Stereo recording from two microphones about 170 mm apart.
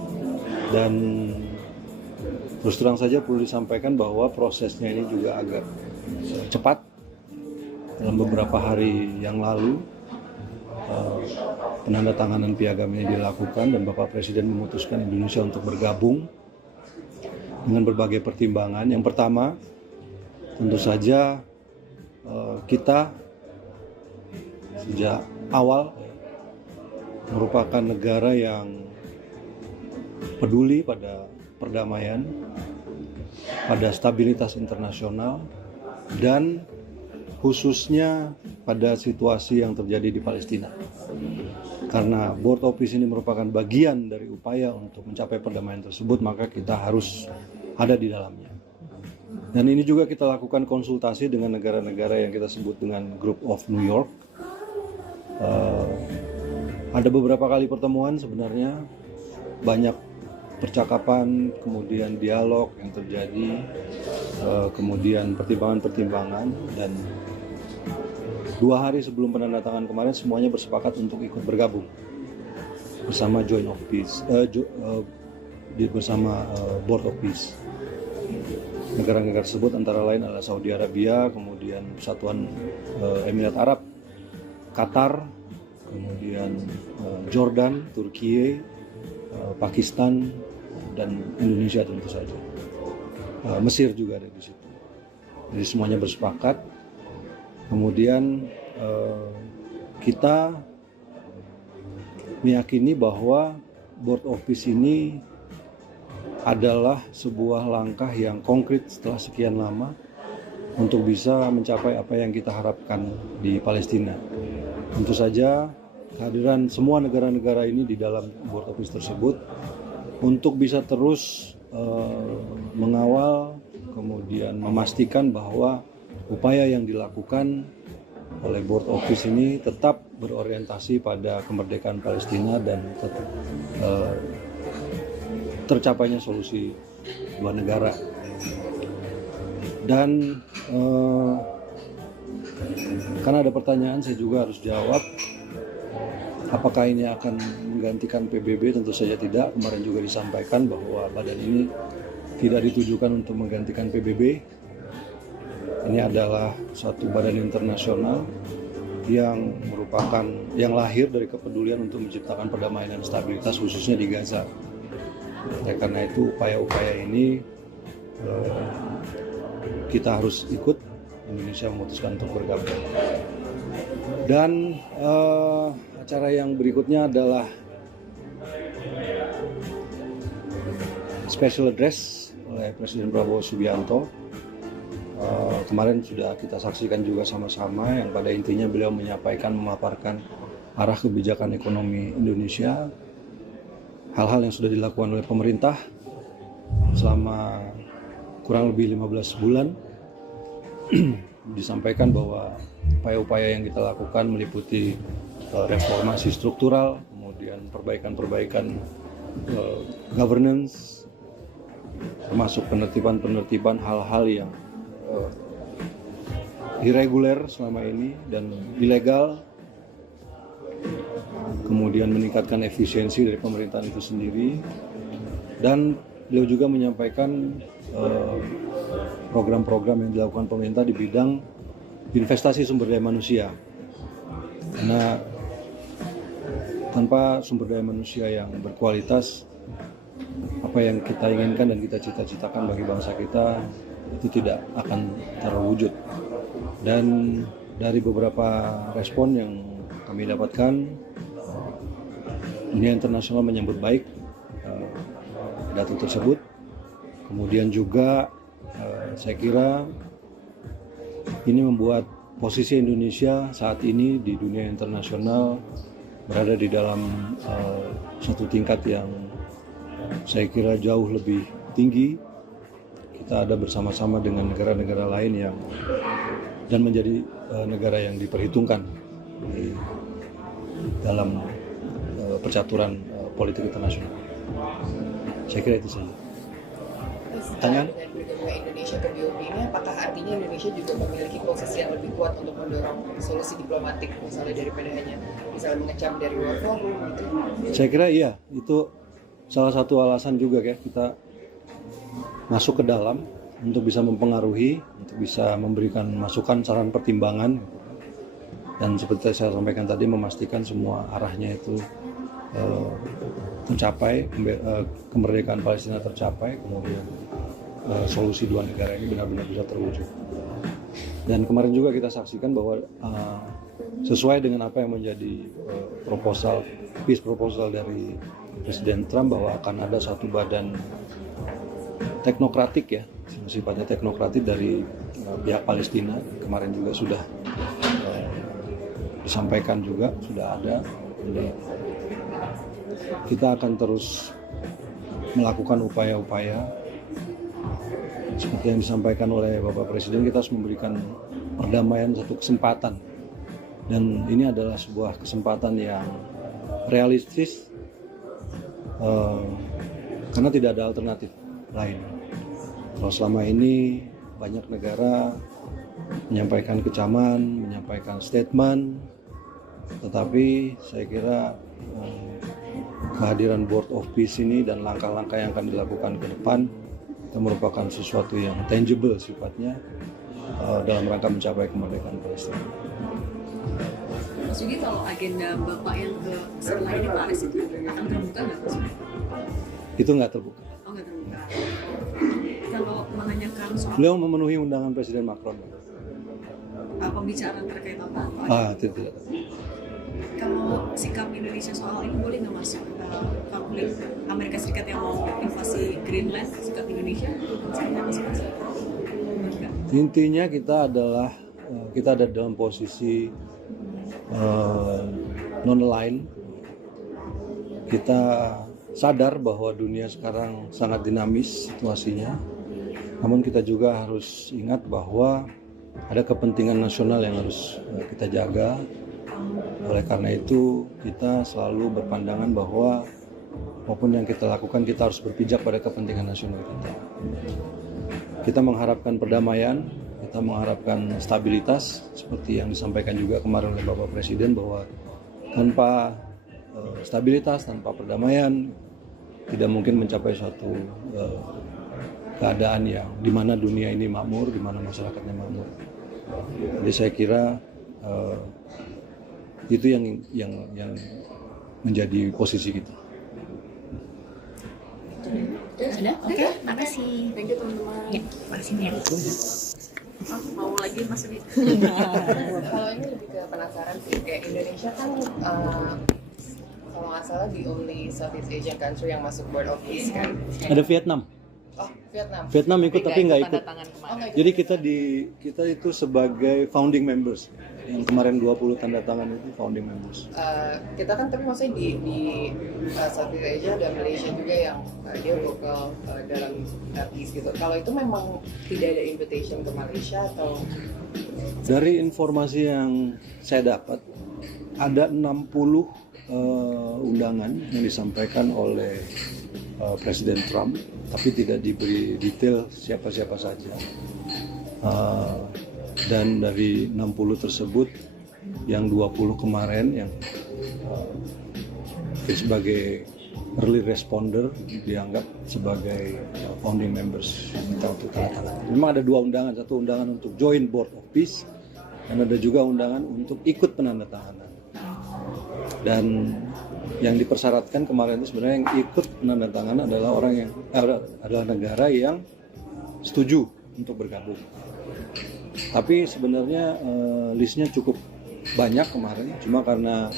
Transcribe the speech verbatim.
Dan terus terang saja perlu disampaikan bahwa prosesnya ini juga agak cepat. Dalam beberapa hari yang lalu penandatanganan piagam ini dilakukan dan Bapak Presiden memutuskan Indonesia untuk bergabung dengan berbagai pertimbangan. Yang pertama, tentu saja kita sejak awal merupakan negara yang peduli pada perdamaian, pada stabilitas internasional, dan khususnya pada situasi yang terjadi di Palestina. Karena Board of Peace ini merupakan bagian dari upaya untuk mencapai perdamaian tersebut, maka kita harus ada di dalamnya. Dan ini juga kita lakukan konsultasi dengan negara-negara yang kita sebut dengan Group of New York. Uh, ada beberapa kali pertemuan sebenarnya, banyak percakapan, kemudian dialog yang terjadi, uh, kemudian pertimbangan-pertimbangan, dan dua hari sebelum penandatanganan kemarin semuanya bersepakat untuk ikut bergabung bersama Joint of Peace, uh, jo, uh, di, bersama uh, Board of Peace. Negara-negara tersebut antara lain adalah Saudi Arabia, kemudian Persatuan uh, Emirat Arab, Qatar, kemudian uh, Jordan, Turki, uh, Pakistan, dan Indonesia tentu saja. Uh, Mesir juga ada di situ. Jadi semuanya bersepakat. Kemudian uh, kita meyakini bahwa Board of Peace ini adalah sebuah langkah yang konkret setelah sekian lama untuk bisa mencapai apa yang kita harapkan di Palestina. Tentu saja kehadiran semua negara-negara ini di dalam Board of Peace tersebut untuk bisa terus uh, mengawal, kemudian memastikan bahwa upaya yang dilakukan oleh Board of Peace ini tetap berorientasi pada kemerdekaan Palestina dan tetap, uh, tercapainya solusi dua negara. Dan uh, karena ada pertanyaan, saya juga harus jawab. Apakah ini akan menggantikan P B B? Tentu saja tidak. Kemarin juga disampaikan bahwa badan ini tidak ditujukan untuk menggantikan P B B. Ini adalah satu badan internasional yang merupakan yang lahir dari kepedulian untuk menciptakan perdamaian dan stabilitas khususnya di Gaza. Ya, karena itu upaya-upaya ini eh, kita harus ikut. Indonesia memutuskan untuk bergabung. Dan eh, acara yang berikutnya adalah special address oleh Presiden Prabowo Subianto. Uh, kemarin sudah kita saksikan juga sama-sama, yang pada intinya beliau menyampaikan, memaparkan arah kebijakan ekonomi Indonesia, hal-hal yang sudah dilakukan oleh pemerintah selama kurang lebih lima belas bulan. Disampaikan bahwa upaya-upaya yang kita lakukan meliputi uh, reformasi struktural, kemudian perbaikan-perbaikan uh, governance, termasuk penertiban-penertiban hal-hal yang uh, irreguler selama ini dan ilegal, kemudian meningkatkan efisiensi dari pemerintahan itu sendiri. Dan beliau juga menyampaikan uh, program-program yang dilakukan pemerintah di bidang investasi sumber daya manusia. Karena tanpa sumber daya manusia yang berkualitas, apa yang kita inginkan dan kita cita-citakan bagi bangsa kita itu tidak akan terwujud. Dan dari beberapa respon yang kami dapatkan, dunia internasional menyambut baik uh, data tersebut. Kemudian juga uh, saya kira ini membuat posisi Indonesia saat ini di dunia internasional berada di dalam uh, satu tingkat yang saya kira jauh lebih tinggi. Kita ada bersama-sama dengan negara-negara lain yang dan menjadi uh, negara yang diperhitungkan di dalam uh, percaturan uh, politik internasional. Saya kira itu saja. Pertanyaan dengan bergabungnya Indonesia ke B O P ini, apakah artinya Indonesia juga memiliki posisi yang lebih kuat untuk mendorong solusi diplomatik misalnya daripada hanya misalnya mengecam dari luar forum gitu? Saya kira iya, itu salah satu alasan juga ya kita masuk ke dalam untuk bisa mempengaruhi, untuk bisa memberikan masukan, saran, pertimbangan, dan seperti saya sampaikan tadi memastikan semua arahnya itu uh, tercapai, uh, kemerdekaan Palestina tercapai, kemudian uh, solusi dua negara ini benar-benar bisa terwujud. Dan kemarin juga kita saksikan bahwa uh, sesuai dengan apa yang menjadi uh, proposal, peace proposal dari Presiden Trump, bahwa akan ada satu badan teknokratik ya, sifatnya teknokratik dari uh, pihak Palestina. Kemarin juga sudah uh, disampaikan juga, sudah ada. Jadi kita akan terus melakukan upaya-upaya seperti yang disampaikan oleh Bapak Presiden. Kita harus memberikan perdamaian satu kesempatan, dan ini adalah sebuah kesempatan yang realistis uh, karena tidak ada alternatif lain. Kalau selama ini banyak negara menyampaikan kecaman, menyampaikan statement, tetapi saya kira uh, kehadiran Board of Peace ini dan langkah-langkah yang akan dilakukan ke depan itu merupakan sesuatu yang tangible sifatnya uh, dalam rangka mencapai kemerdekaan Palestina. Mas Yugi, kalau agenda Bapak yang ke setelah ini Paris itu akan terbuka nggak Mas? Itu nggak terbuka. Oh nggak terbuka. Kalau menanyakan soal beliau memenuhi undangan Presiden Macron. Pembicaraan terkait apa? Ah, tidak. Kalau sikap Indonesia soal ini boleh nggak Mas? Konflik Amerika Serikat yang mau invasi Greenland, sikap Indonesia Mas? Intinya kita adalah kita ada dalam posisi uh, non-aligned. Kita sadar bahwa dunia sekarang sangat dinamis situasinya, namun kita juga harus ingat bahwa ada kepentingan nasional yang harus kita jaga. Oleh karena itu kita selalu berpandangan bahwa apapun yang kita lakukan kita harus berpijak pada kepentingan nasional kita. Kita mengharapkan perdamaian, kita mengharapkan stabilitas seperti yang disampaikan juga kemarin oleh Bapak Presiden, bahwa tanpa uh, stabilitas, tanpa perdamaian tidak mungkin mencapai suatu uh, keadaan yang di mana dunia ini makmur, di mana masyarakatnya makmur. Jadi saya kira uh, itu yang yang yang menjadi posisi kita. Sudah? Oke, okay. Makasih. Thank you teman-teman. Ya, makasih ya. Oh, mau lagi Mas Udi? Kalau ini lebih ke penasaran sih, kayak Indonesia kan uh, kalau nggak salah the only Southeast Asian country yang masuk Board of Peace kan. Ada Vietnam. Oh, Vietnam. Vietnam ikut tapi nggak ikut. Oh, jadi kita di kita itu sebagai founding members. Yang kemarin dua puluh tanda tangan itu founding members. Uh, kita kan tapi maksudnya di di uh, Southeast Asia ada Malaysia juga yang uh, dia lokal uh, dalam uh, peace gitu. Kalau itu memang tidak ada invitation ke Malaysia atau? Dari informasi yang saya dapat ada enam puluh uh, undangan yang disampaikan oleh uh, Presiden Trump, tapi tidak diberi detail siapa-siapa saja. Uh, dan dari enam puluh tersebut yang dua puluh kemarin yang uh, sebagai early responder dianggap sebagai uh, founding members kita untuk tanda tangan. Memang ada dua undangan, satu undangan untuk join Board of Peace dan ada juga undangan untuk ikut penandatanganan. Dan yang dipersyaratkan kemarin itu sebenarnya yang ikut penandatanganan adalah orang yang eh, adalah negara yang setuju untuk bergabung. Tapi sebenarnya uh, listnya cukup banyak kemarin, cuma karena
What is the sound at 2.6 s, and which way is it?
Speech, 50° right (ahead or behind).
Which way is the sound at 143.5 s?
50° right (ahead or behind).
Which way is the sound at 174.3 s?
55° right (ahead or behind).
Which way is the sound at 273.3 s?
50° right (ahead or behind).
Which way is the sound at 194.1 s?
55° right (ahead or behind).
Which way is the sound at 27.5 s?
55° right (ahead or behind).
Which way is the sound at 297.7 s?
50° right (ahead or behind).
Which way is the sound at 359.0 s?
50° right (ahead or behind).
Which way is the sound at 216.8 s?
50° right (ahead or behind).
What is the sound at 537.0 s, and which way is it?
A man's voice, 55° right (ahead or behind).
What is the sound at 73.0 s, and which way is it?
A man's voice, 55° right (ahead or behind).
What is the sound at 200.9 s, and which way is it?
A man's voice, 50° right (ahead or behind).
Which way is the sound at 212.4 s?
55° right (ahead or behind).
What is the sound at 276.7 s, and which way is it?
Speech, 55° right (ahead or behind).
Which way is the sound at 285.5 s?
50° right (ahead or behind).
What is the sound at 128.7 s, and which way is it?
Speech, 55° right (ahead or behind).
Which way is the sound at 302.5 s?
55° right (ahead or behind).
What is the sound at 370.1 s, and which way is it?
A man's voice, 55° right (ahead or behind).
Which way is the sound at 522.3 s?
55° right (ahead or behind).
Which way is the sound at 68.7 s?
50° right (ahead or behind).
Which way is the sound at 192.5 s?
55° right (ahead or behind).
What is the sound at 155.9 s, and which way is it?
Speech, 55° right (ahead or behind).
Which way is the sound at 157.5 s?
55° right (ahead or behind).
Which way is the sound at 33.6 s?
55° right (ahead or behind).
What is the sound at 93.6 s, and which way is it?
A man's voice, 55° right (ahead or behind).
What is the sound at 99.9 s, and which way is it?
Speech, 55° right (ahead or behind).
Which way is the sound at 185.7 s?
55° right (ahead or behind).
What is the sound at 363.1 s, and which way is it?
A man's voice, 50° right (ahead or behind).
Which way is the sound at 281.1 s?
55° right (ahead or behind).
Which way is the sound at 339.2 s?
55° right (ahead or behind).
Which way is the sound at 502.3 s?
55° right (ahead or behind).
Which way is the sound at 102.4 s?
55° right (ahead or behind).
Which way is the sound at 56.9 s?
55° right (ahead or behind).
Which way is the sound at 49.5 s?
55° right (ahead or behind).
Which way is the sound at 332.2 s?
50° right (ahead or behind).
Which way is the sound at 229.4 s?
50° right (ahead or behind).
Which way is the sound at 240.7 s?
50° right (ahead or behind).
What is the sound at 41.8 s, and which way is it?
A man's voice, 50° right (ahead or behind).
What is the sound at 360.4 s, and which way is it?
A man's voice, 50° right (ahead or behind).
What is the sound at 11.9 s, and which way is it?
Speech, 50° right (ahead or behind).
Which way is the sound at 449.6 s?
50° right (ahead or behind).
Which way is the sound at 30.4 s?
55° right (ahead or behind).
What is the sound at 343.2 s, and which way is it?
Speech, 55° right (ahead or behind).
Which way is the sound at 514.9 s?
50° right (ahead or behind).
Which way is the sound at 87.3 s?
50° right (ahead or behind).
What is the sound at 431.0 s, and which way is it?
Speech, 55° right (ahead or behind).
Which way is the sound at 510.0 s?
55° right (ahead or behind).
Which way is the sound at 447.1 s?
55° right (ahead or behind).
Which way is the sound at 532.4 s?
55° right (ahead or behind).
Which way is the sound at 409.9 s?
55° right (ahead or behind).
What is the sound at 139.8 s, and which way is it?
Speech, 55° right (ahead or behind).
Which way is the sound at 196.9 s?
55° right (ahead or behind).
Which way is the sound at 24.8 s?
50° right (ahead or behind).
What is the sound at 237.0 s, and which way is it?
Speech, 50° right (ahead or behind).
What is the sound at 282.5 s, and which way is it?
Speech, 50° right (ahead or behind).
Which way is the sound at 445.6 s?
55° right (ahead or behind).